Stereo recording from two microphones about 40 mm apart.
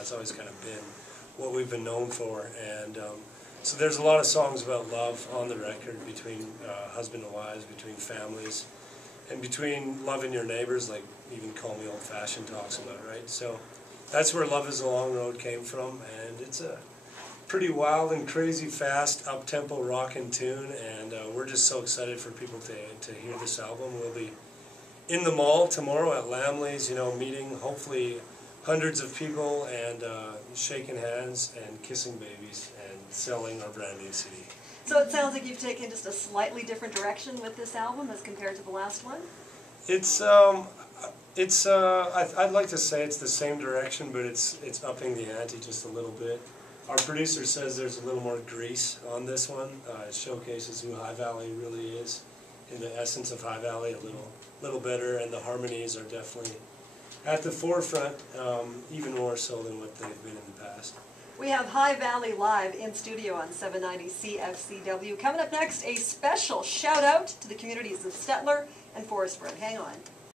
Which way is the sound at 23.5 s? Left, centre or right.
Centre.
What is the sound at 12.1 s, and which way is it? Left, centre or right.
Speech, centre.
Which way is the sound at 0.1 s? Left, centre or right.
Centre.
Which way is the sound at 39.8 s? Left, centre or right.
Centre.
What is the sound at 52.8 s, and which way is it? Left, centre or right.
A man's voice, centre.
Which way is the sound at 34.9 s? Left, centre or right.
Centre.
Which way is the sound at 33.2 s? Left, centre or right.
Centre.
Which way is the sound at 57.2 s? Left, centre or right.
Centre.